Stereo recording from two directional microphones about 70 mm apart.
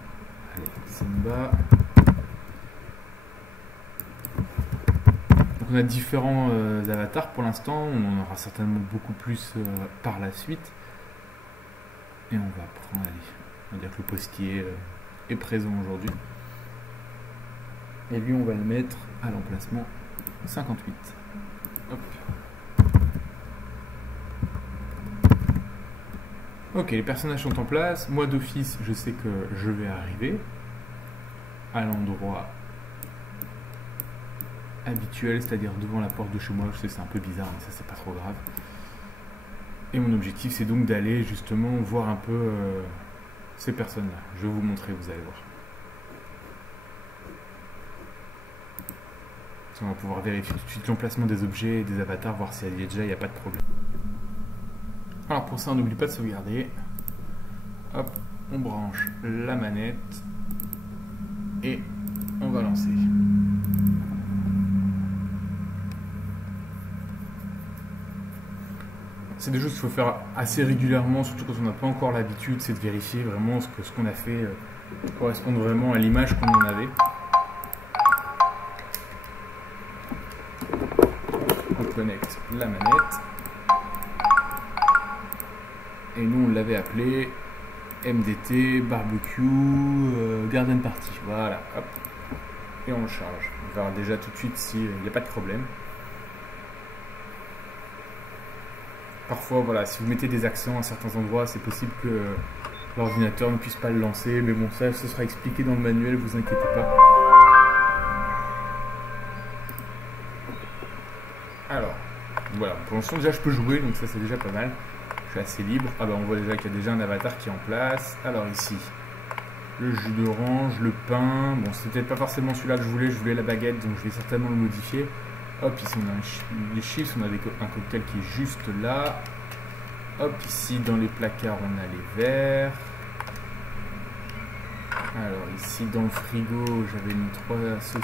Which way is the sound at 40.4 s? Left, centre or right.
Centre.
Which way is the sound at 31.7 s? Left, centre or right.
Centre.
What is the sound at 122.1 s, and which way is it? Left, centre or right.
Speech, right.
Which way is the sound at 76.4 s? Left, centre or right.
Centre.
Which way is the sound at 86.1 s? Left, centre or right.
Right.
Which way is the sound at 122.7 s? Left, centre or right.
Right.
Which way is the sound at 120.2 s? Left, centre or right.
Right.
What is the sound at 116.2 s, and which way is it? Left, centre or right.
Speech, right.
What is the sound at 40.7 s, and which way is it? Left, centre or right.
Speech, centre.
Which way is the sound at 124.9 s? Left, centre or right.
Centre.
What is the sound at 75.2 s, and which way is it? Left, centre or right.
Speech, right.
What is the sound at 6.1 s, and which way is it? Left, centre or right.
Mantra, centre.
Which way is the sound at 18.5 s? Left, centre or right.
Centre.